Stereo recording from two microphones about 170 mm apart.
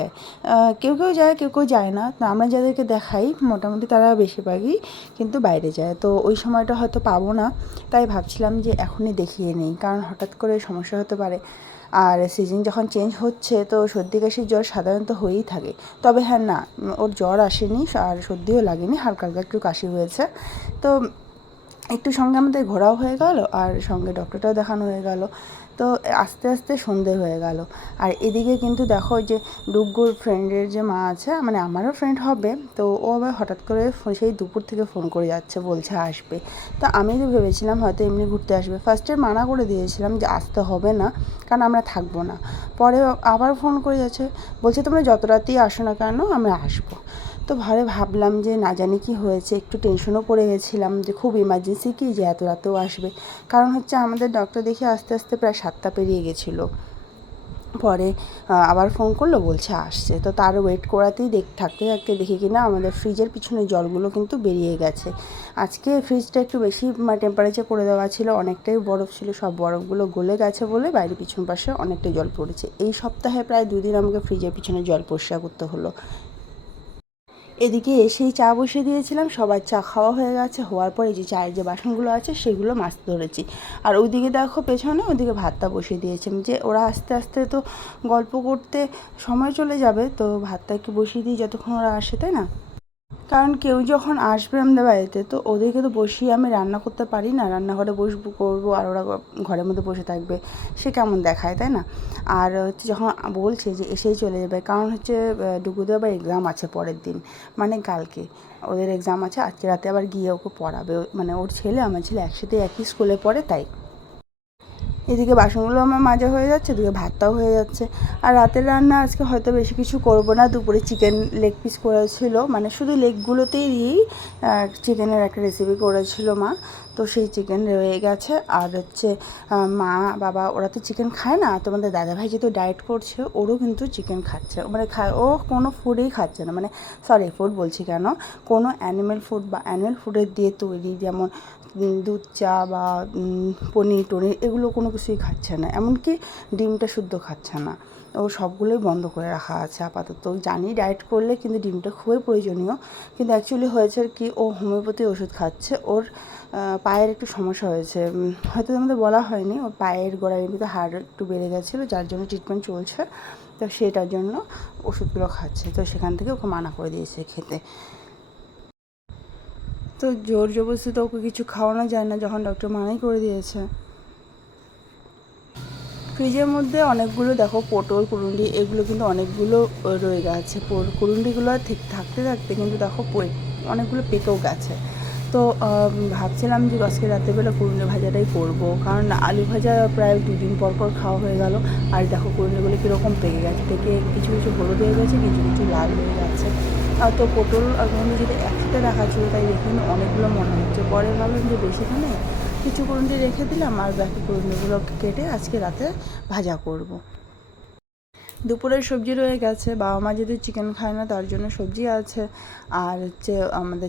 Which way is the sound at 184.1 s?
20° left (ahead or behind).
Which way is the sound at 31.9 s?
10° left (ahead or behind).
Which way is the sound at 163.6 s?
10° left (ahead or behind).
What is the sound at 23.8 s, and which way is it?
A woman's voice, 15° left (ahead or behind).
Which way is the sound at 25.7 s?
5° left (ahead or behind).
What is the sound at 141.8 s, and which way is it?
A woman's voice, 5° left (ahead or behind).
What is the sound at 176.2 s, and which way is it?
Speech, 15° left (ahead or behind).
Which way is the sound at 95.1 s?
5° left (ahead or behind).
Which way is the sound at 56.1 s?
25° left (ahead or behind).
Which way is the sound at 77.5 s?
25° left (ahead or behind).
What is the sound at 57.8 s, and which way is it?
A woman's voice, 15° left (ahead or behind).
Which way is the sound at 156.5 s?
20° left (ahead or behind).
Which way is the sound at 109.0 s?
5° right (ahead or behind).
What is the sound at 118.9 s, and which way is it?
A woman's voice, 10° left (ahead or behind).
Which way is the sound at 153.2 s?
10° left (ahead or behind).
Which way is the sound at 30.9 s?
Centre (ahead or behind).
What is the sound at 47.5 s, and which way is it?
A woman's voice, 20° left (ahead or behind).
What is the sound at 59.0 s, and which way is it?
A woman's voice, 5° left (ahead or behind).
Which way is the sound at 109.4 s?
15° left (ahead or behind).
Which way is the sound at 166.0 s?
15° left (ahead or behind).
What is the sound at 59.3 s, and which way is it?
A woman's voice, 25° left (ahead or behind).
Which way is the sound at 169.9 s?
15° left (ahead or behind).